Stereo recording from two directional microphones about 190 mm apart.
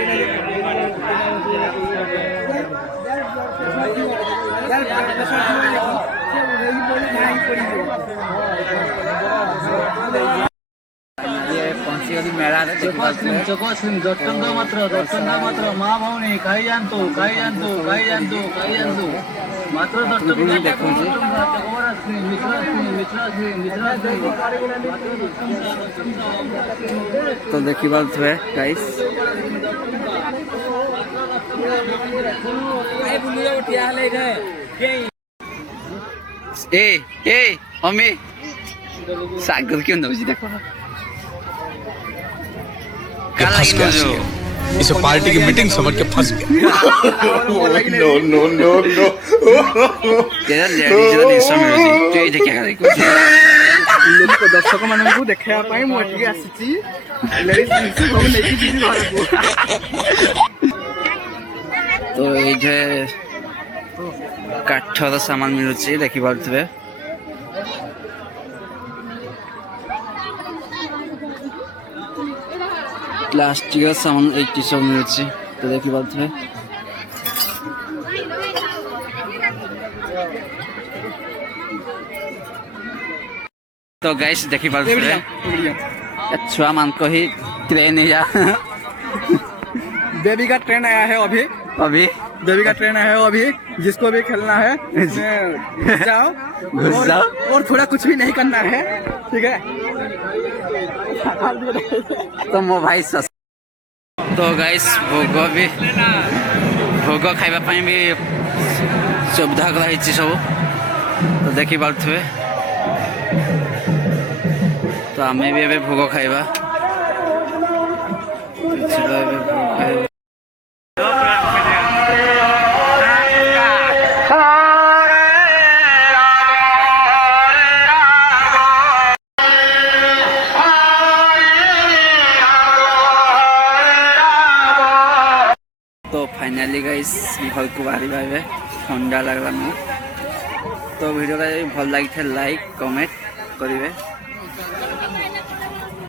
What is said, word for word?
मेला दर्शन दो मात्र दर्शन दो मात्र माँ भौणी खाई जातु खाई जातु खाई जातु खाई जातु मात्र दर्शन देखु तो देखी पारे गाइस ए ए अम्मी सागर क्यों नौजी देखो इसे पार्टी की मीटिंग समझ के फंस गया। नो नो नो नो तेरा लेडीज वाली समय होती तो ये क्या करेगा लोग को दर्शक मानन को देखा पाई मो एठी आसीची लेडीज से हम लेकी दीदी घर को तो ये जे काठर सामान मिलुची देखि पारथबे प्लास्टिक सामान एक सब मिलुची तो देखि पारथबे तो गाइस देखि पारथबे छुआ मान को ही ट्रेन या बेबी का ट्रेन आया है अभी अभी बेबी का ट्रेन आया है अभी जिसको भी खेलना है जाओ और, और थोड़ा कुछ भी नहीं करना है ठीक है। तो मो भाई तो गाइस भोग भी भोग खाइबा पाई भी सुविधा कराई सब तो देखि पारथबे तो आमे भी एबे भोग खाइबा तो फाइनली गाइस घर को बाहरी बाहर ठंडा लगला ना तो वीडियो भल लगी लाइक कमेंट करेंगे।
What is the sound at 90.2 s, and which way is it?
Speech, 70° left (ahead or behind).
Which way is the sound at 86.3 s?
25° left (ahead or behind).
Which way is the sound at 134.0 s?
10° left (ahead or behind).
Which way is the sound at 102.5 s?
15° left (ahead or behind).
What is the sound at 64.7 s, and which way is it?
Speech, centre (ahead or behind).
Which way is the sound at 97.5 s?
65° left (ahead or behind).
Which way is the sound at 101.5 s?
30° left (ahead or behind).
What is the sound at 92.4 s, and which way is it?
A man's voice, 85° left.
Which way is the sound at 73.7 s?
35° left (ahead or behind).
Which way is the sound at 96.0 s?
65° left (ahead or behind).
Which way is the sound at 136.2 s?
Centre (ahead or behind).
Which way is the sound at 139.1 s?
Centre (ahead or behind).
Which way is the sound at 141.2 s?
5° right (ahead or behind).